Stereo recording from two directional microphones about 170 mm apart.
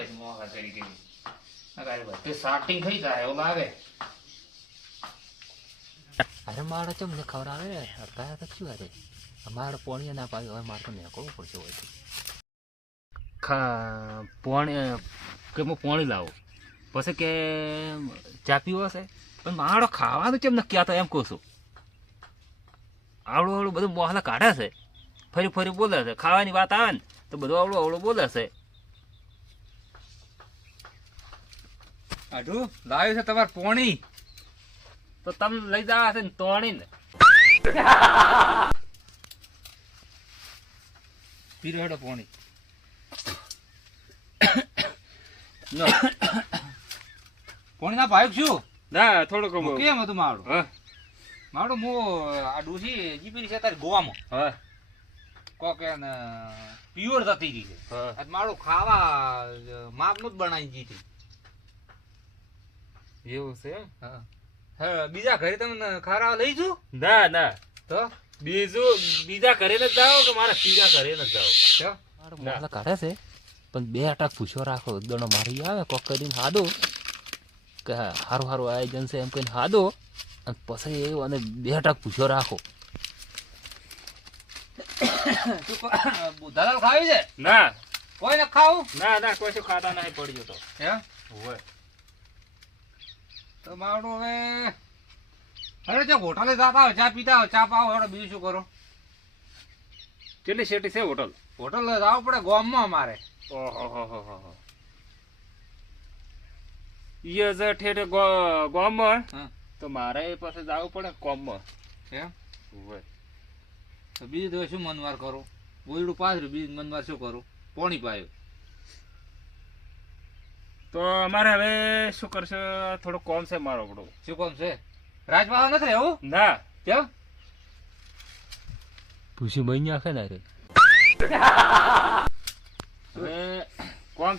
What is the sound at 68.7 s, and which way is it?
Speech, 35° right (ahead or behind).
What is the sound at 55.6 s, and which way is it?
Speech, 40° right (ahead or behind).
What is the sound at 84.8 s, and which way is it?
Speech, 30° right (ahead or behind).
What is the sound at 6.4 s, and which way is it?
Rub, 25° right (ahead or behind).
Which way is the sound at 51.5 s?
45° right (ahead or behind).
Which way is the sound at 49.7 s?
45° right (ahead or behind).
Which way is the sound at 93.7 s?
30° right (ahead or behind).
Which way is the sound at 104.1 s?
10° right (ahead or behind).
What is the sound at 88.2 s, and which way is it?
Speech, 35° right (ahead or behind).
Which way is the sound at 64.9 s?
45° right (ahead or behind).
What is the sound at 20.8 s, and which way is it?
Speech, 15° right (ahead or behind).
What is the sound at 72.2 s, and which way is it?
Speech, 25° right (ahead or behind).